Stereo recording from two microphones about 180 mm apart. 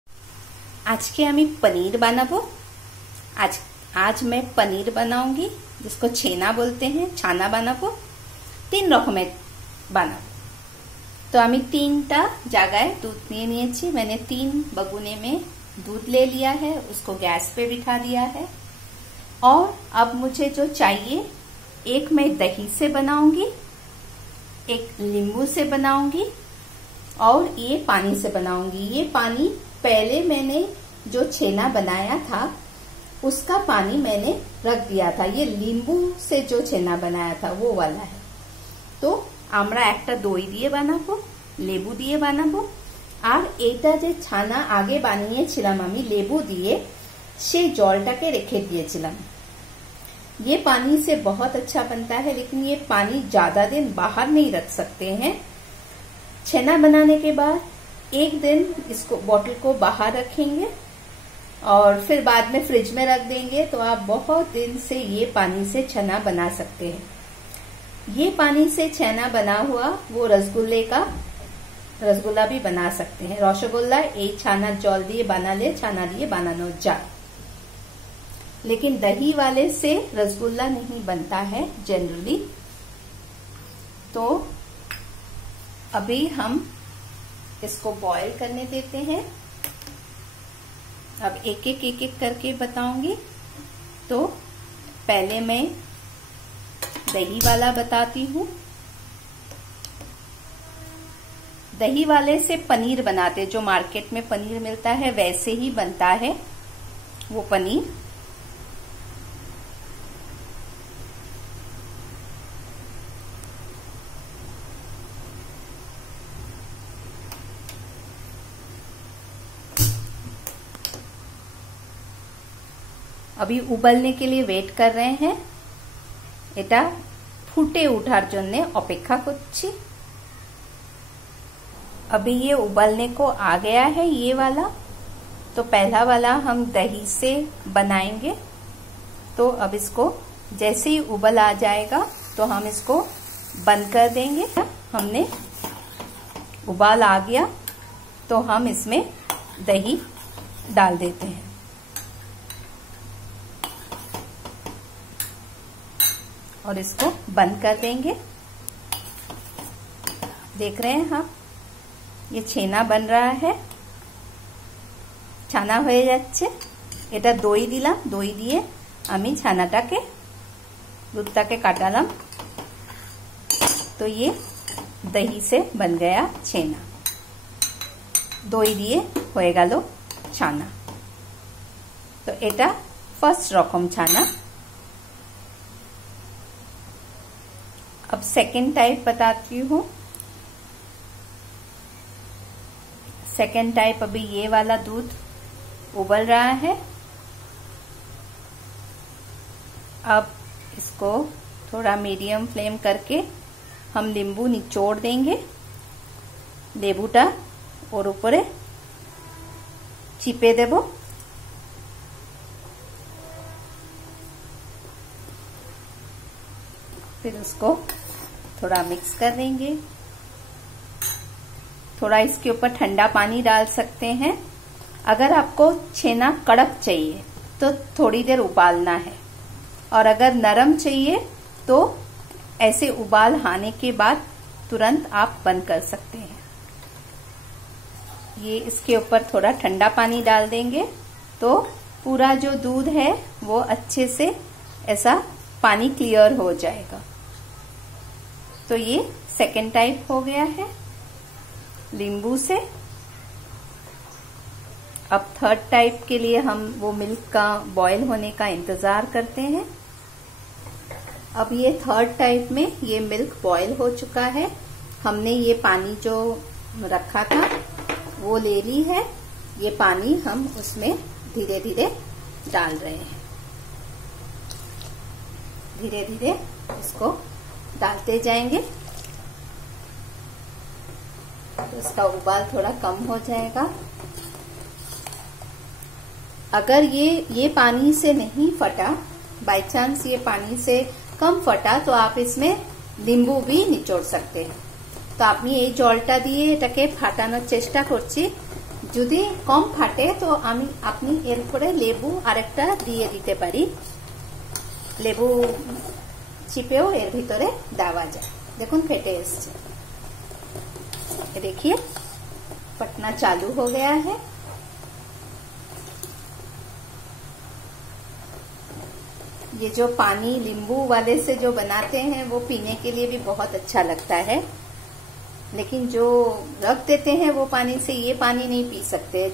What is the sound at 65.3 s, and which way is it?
A woman's voice, 25° left (ahead or behind).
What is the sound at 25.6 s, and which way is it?
A woman's voice, centre (ahead or behind).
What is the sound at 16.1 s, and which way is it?
A woman's voice, centre (ahead or behind).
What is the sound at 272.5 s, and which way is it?
A woman's voice, 20° right (ahead or behind).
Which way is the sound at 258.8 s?
10° right (ahead or behind).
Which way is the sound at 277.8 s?
15° right (ahead or behind).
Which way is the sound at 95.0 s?
15° right (ahead or behind).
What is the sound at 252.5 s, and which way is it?
A woman's voice, centre (ahead or behind).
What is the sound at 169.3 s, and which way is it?
Speech, 10° left (ahead or behind).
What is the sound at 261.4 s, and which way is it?
A woman's voice, 15° right (ahead or behind).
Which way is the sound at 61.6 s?
25° left (ahead or behind).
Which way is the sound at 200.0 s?
Centre (ahead or behind).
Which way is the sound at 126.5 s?
5° right (ahead or behind).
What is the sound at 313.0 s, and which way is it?
A woman's voice, 15° right (ahead or behind).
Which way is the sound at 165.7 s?
10° left (ahead or behind).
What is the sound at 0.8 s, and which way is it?
A woman's voice, 10° right (ahead or behind).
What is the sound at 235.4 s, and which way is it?
A woman's voice, 5° right (ahead or behind).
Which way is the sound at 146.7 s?
5° left (ahead or behind).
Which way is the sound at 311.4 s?
10° right (ahead or behind).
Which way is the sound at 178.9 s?
Centre (ahead or behind).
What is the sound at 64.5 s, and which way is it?
Speech, 15° right (ahead or behind).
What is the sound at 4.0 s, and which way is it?
A woman's voice, centre (ahead or behind).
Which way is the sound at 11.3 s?
Centre (ahead or behind).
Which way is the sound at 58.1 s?
20° left (ahead or behind).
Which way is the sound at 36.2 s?
20° left (ahead or behind).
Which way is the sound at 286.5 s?
15° right (ahead or behind).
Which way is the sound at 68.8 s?
25° left (ahead or behind).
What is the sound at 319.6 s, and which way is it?
A woman's voice, 20° right (ahead or behind).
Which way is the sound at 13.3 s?
Centre (ahead or behind).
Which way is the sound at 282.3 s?
20° right (ahead or behind).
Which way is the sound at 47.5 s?
20° left (ahead or behind).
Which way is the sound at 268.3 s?
20° right (ahead or behind).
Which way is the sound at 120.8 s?
30° right (ahead or behind).